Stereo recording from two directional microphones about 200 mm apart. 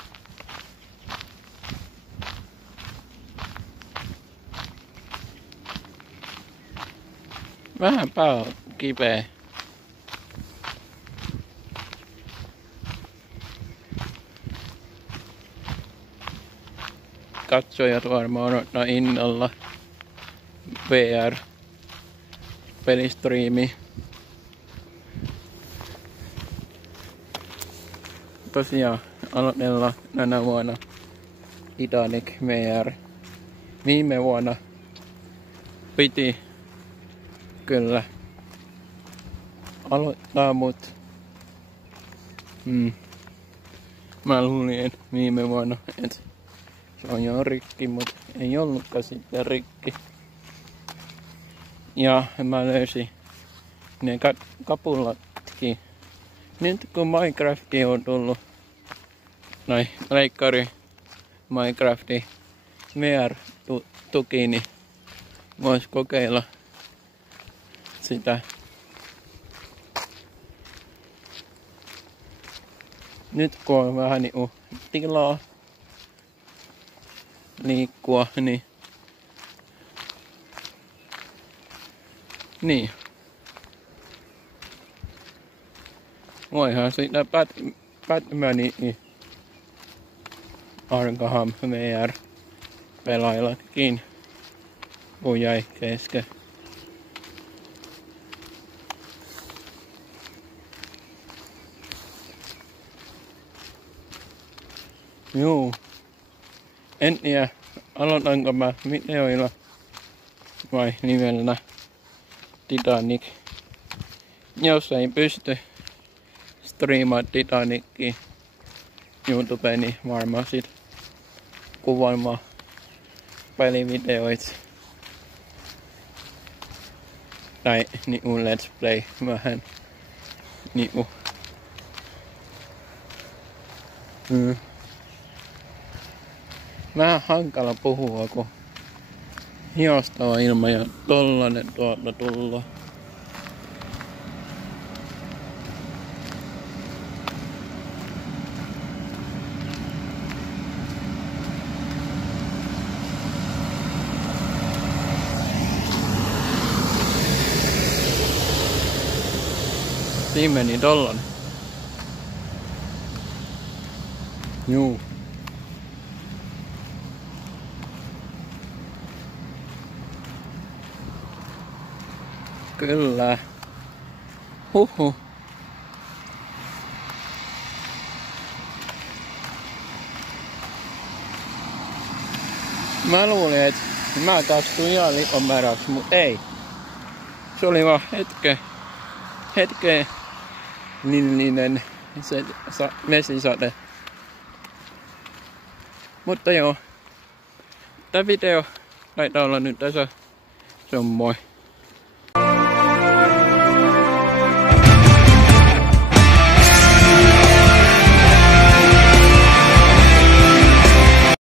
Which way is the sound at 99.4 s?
25° right (ahead or behind).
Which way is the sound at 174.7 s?
20° right (ahead or behind).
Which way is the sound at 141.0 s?
45° right (ahead or behind).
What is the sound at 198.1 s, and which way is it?
Speech, 10° right (ahead or behind).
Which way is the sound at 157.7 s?
55° right (ahead or behind).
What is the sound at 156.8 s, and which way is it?
Vehicle, 30° right (ahead or behind).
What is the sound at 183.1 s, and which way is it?
Speech, 20° right (ahead or behind).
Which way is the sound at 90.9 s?
10° right (ahead or behind).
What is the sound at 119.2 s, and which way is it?
Speech, 10° right (ahead or behind).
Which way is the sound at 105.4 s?
10° right (ahead or behind).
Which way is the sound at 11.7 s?
5° left (ahead or behind).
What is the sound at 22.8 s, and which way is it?
Speech, 5° right (ahead or behind).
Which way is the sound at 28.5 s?
10° right (ahead or behind).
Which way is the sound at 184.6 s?
55° right (ahead or behind).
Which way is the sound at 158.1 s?
35° right (ahead or behind).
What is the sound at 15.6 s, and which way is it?
Walk, 5° left (ahead or behind).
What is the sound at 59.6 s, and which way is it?
Speech, 5° right (ahead or behind).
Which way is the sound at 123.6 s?
10° right (ahead or behind).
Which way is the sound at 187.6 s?
10° right (ahead or behind).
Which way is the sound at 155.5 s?
40° left (ahead or behind).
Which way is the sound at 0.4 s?
10° left (ahead or behind).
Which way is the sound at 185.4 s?
15° right (ahead or behind).